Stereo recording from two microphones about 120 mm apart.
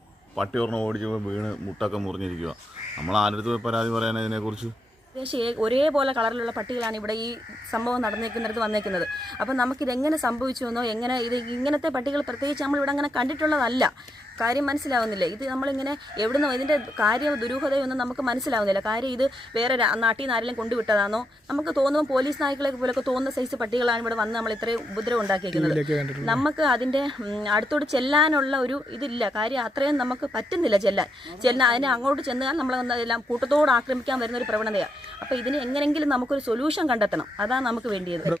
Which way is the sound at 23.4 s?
35° right (ahead or behind).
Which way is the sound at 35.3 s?
50° right (ahead or behind).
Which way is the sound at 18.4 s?
35° right (ahead or behind).